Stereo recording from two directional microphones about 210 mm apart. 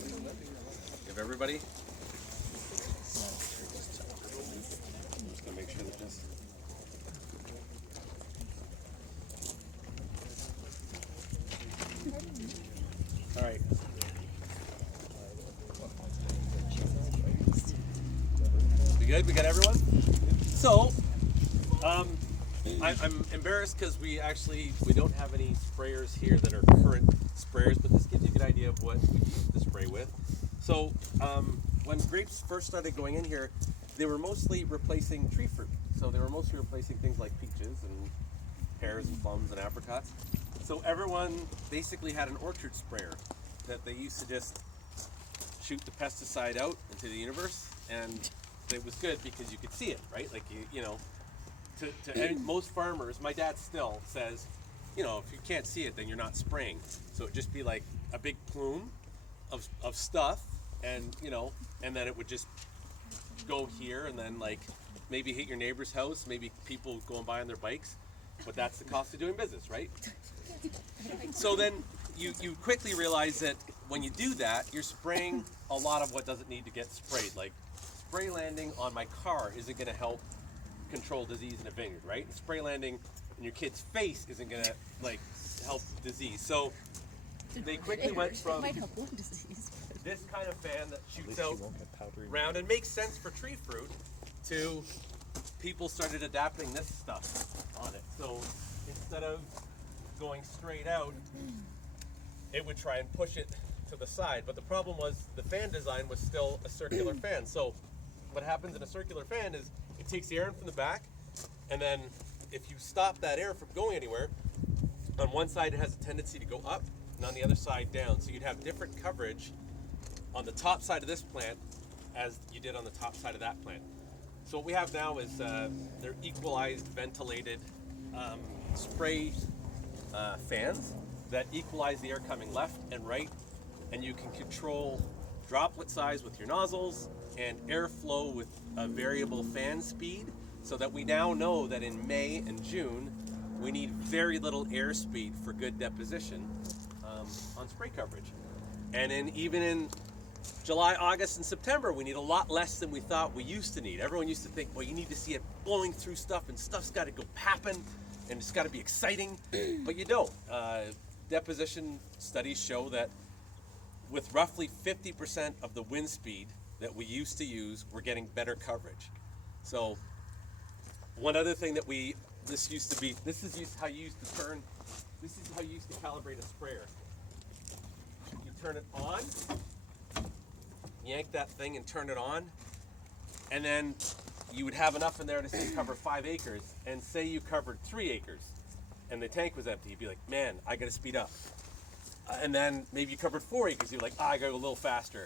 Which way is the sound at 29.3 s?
Centre (ahead or behind).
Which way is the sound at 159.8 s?
Centre (ahead or behind).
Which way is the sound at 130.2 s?
10° left (ahead or behind).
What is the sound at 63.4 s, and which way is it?
Speech, 5° right (ahead or behind).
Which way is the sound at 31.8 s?
15° right (ahead or behind).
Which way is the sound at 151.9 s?
Centre (ahead or behind).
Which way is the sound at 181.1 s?
Centre (ahead or behind).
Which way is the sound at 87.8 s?
45° right (ahead or behind).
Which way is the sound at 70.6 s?
45° right (ahead or behind).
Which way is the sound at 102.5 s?
5° left (ahead or behind).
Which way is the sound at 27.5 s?
Centre (ahead or behind).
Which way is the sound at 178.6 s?
5° right (ahead or behind).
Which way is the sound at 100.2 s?
Centre (ahead or behind).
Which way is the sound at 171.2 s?
5° right (ahead or behind).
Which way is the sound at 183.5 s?
Centre (ahead or behind).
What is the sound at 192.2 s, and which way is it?
Speech, 10° left (ahead or behind).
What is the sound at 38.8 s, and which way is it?
Speech, 10° right (ahead or behind).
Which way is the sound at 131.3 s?
5° left (ahead or behind).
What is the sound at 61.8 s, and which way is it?
Speech, 5° right (ahead or behind).